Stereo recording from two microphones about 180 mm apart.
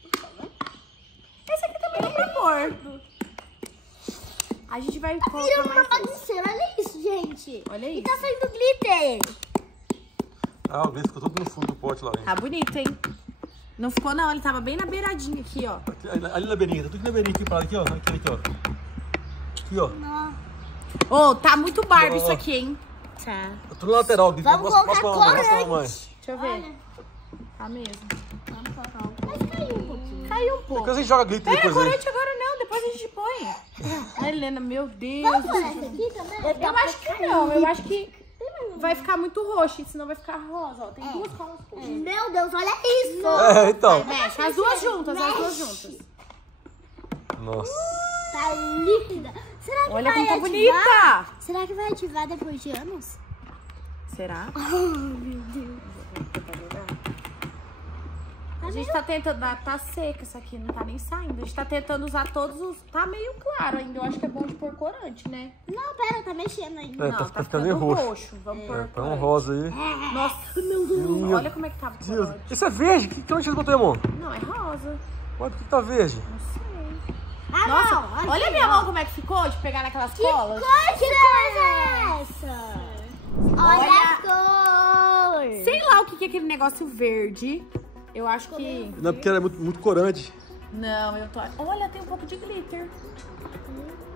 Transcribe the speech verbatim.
Essa aqui também dá pra pôr. A gente vai colocar virando mais uma bagunceira, olha isso, gente. Olha isso. E tá saindo glitter. Ah, o glitter ficou tudo no fundo do pote lá. Hein? Tá bonito, hein? Não ficou, não. Ele tava bem na beiradinha aqui, ó. Aqui, ali na beirinha. Tá tudo na beirinha aqui, pra lá, aqui, ó. Aqui, aqui, ó. Aqui, ó. Ô, oh, tá muito Barbie oh, isso aqui, hein? Tá. Tá tudo na lateral. Vamos colocar posso, posso corante. Deixa eu ver. Olha. Tá mesmo. Vamos colocar um pouco. Mas caiu um pouquinho. Caiu um pouco. Depois a gente joga glitter depois aí. Corante agora não. Depois a gente põe. Ai, Helena, meu Deus. Vamos pôr essa aqui também? Eu, eu acho que não. Eu acho que vai ficar muito roxo, senão vai ficar rosa. Ó, tem é. duas cores. É. Meu Deus, olha isso. É, então. Mexe, as duas juntas, mexe. as duas juntas. Nossa. Tá líquida. Será que olha vai como tá ativar? bonita. Será que vai ativar depois de anos? Será? Oh, meu Deus. A gente tá tentando... Tá seca isso aqui, não tá nem saindo. A gente tá tentando usar todos os... Tá meio claro ainda. Eu acho que é bom de pôr corante, né? Não, pera, tá mexendo ainda. É, não, tá, tá ficando meio roxo. roxo. Vamos é. pôr Põe um rosa aí. É. Nossa, meu Deus. Meu Olha como é que tá o corante. Isso é verde? Que corante você botou, amor? Não, é rosa. Ué, por que tá verde? Não sei. Ah, Nossa, não, olha, olha a minha mão como é que ficou de pegar naquelas que colas. Coisa que coisa é essa? Olha, olha a cor. Sei lá o que é aquele negócio verde. Eu acho que... Não, porque ela é muito, muito corante. Não, eu tô... Olha, tem um pouco de glitter.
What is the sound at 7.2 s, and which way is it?
Speech, 5° left (ahead or behind).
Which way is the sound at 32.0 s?
5° left (ahead or behind).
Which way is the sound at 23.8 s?
20° left (ahead or behind).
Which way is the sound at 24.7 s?
60° left (ahead or behind).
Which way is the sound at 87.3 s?
10° left (ahead or behind).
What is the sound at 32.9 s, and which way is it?
A woman's voice, 5° left (ahead or behind).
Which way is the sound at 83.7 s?
55° left (ahead or behind).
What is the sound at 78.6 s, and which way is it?
A child's voice, 5° left (ahead or behind).